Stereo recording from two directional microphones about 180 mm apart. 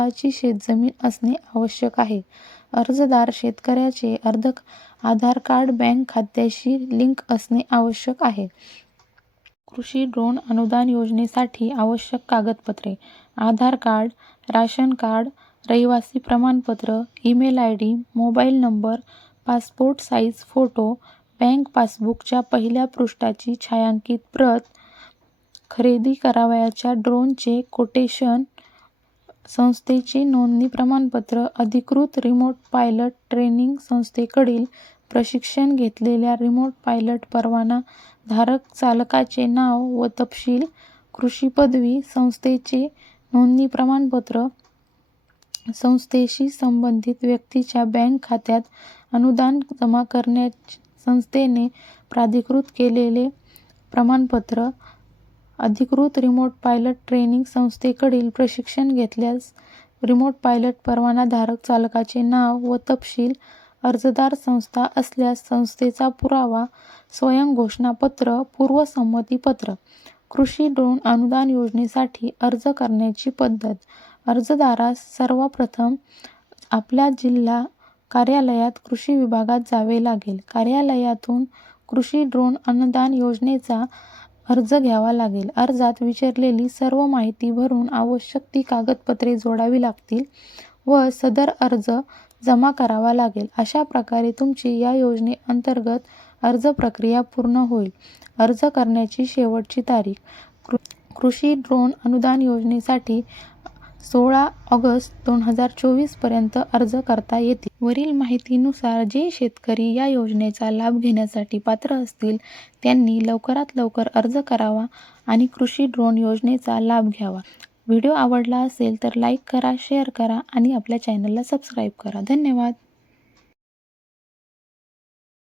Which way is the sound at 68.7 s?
45° left (ahead or behind).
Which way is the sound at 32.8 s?
40° left (ahead or behind).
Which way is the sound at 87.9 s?
40° left (ahead or behind).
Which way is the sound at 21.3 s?
5° left (ahead or behind).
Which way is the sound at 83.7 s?
40° left (ahead or behind).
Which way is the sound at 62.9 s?
45° left (ahead or behind).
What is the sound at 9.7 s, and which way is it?
A woman's voice, centre (ahead or behind).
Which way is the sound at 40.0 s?
45° left (ahead or behind).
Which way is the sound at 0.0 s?
50° left (ahead or behind).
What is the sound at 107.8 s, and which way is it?
Speech, centre (ahead or behind).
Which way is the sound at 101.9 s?
25° left (ahead or behind).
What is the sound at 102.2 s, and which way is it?
A woman's voice, 50° left (ahead or behind).